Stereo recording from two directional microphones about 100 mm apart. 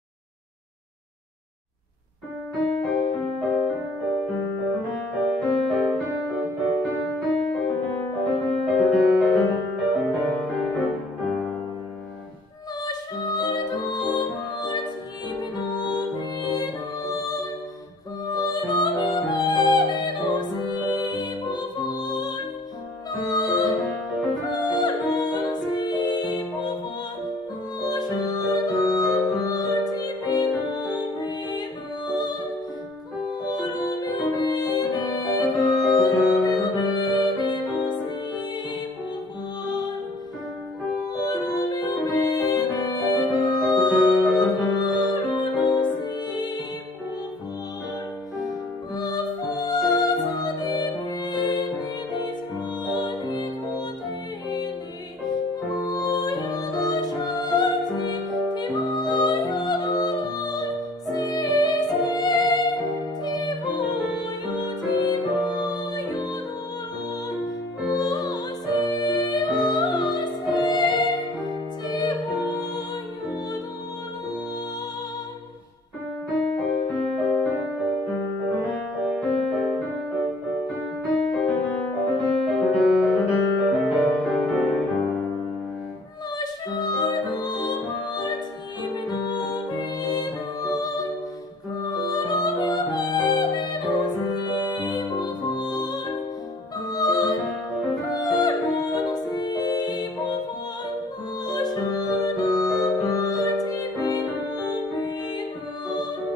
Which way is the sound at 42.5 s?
40° left (ahead or behind).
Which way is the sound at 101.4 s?
40° left (ahead or behind).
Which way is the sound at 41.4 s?
40° left (ahead or behind).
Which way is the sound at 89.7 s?
40° left (ahead or behind).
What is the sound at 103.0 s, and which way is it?
Music, 35° left (ahead or behind).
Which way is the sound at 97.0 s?
40° left (ahead or behind).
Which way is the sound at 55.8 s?
40° left (ahead or behind).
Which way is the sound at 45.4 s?
50° left (ahead or behind).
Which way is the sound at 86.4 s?
45° left (ahead or behind).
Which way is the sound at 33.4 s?
45° left (ahead or behind).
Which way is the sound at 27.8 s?
40° left (ahead or behind).